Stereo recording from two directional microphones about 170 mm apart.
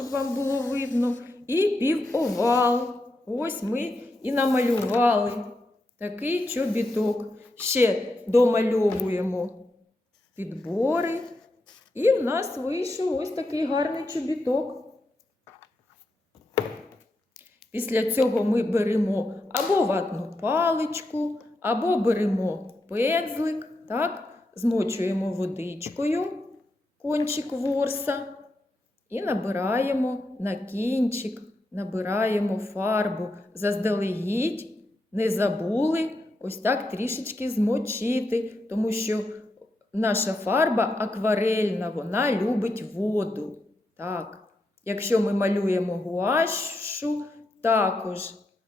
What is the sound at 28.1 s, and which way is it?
A man's voice, 15° right (ahead or behind).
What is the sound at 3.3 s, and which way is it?
A man's voice, 10° right (ahead or behind).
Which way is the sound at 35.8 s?
15° right (ahead or behind).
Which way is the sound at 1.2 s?
15° right (ahead or behind).